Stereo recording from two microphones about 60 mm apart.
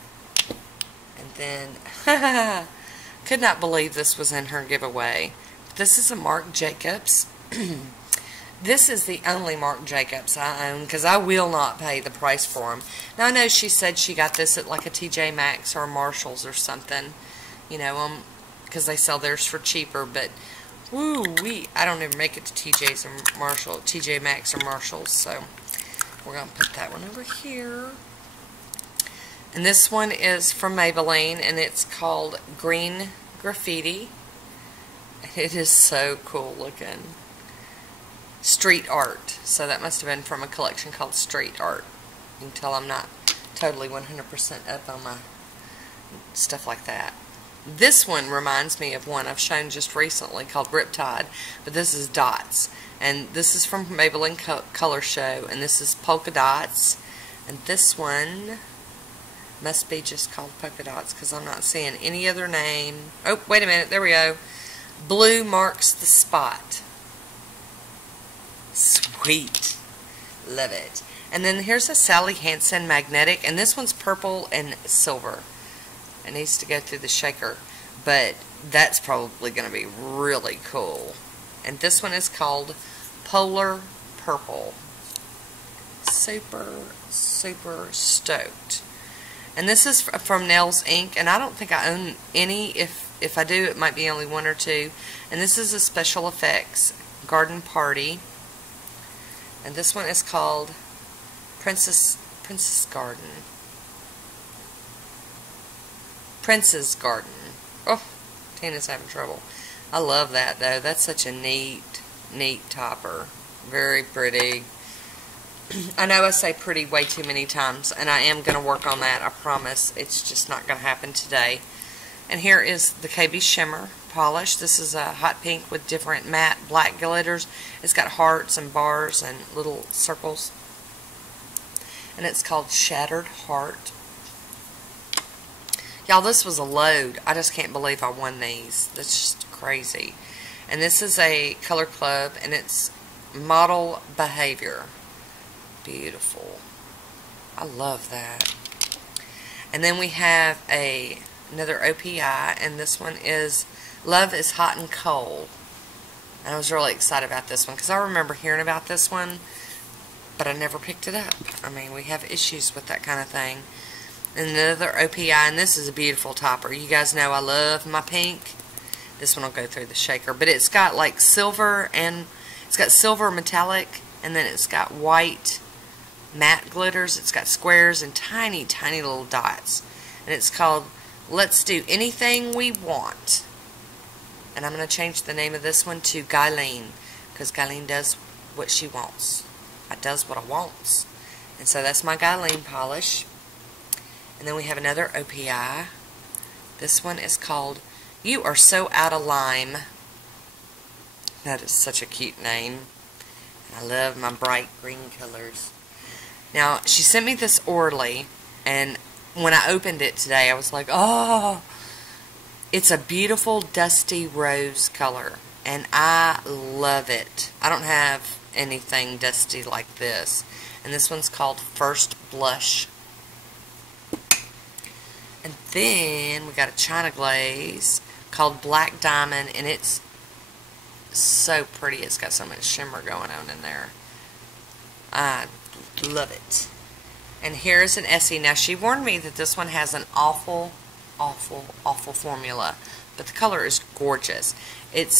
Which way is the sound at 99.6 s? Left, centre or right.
Centre.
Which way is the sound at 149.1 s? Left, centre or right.
Centre.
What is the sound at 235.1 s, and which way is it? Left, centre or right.
Speech, centre.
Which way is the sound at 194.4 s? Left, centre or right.
Centre.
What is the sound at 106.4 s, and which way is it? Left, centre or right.
A woman's voice, centre.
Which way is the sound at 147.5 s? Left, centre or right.
Centre.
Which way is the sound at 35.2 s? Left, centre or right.
Centre.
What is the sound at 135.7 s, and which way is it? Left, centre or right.
Speech, centre.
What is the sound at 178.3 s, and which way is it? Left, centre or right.
Speech, centre.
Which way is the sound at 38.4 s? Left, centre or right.
Centre.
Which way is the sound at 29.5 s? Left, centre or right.
Centre.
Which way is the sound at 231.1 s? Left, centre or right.
Centre.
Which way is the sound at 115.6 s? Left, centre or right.
Centre.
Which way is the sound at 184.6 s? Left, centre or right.
Centre.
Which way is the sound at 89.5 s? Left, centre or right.
Centre.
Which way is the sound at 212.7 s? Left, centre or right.
Centre.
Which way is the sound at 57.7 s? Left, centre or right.
Centre.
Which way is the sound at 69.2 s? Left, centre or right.
Right.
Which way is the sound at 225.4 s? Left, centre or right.
Centre.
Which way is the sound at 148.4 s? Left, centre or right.
Right.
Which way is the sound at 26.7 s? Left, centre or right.
Centre.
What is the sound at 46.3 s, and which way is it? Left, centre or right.
Speech, centre.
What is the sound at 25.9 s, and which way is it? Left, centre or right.
Biting, centre.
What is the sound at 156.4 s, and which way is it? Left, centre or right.
Speech, centre.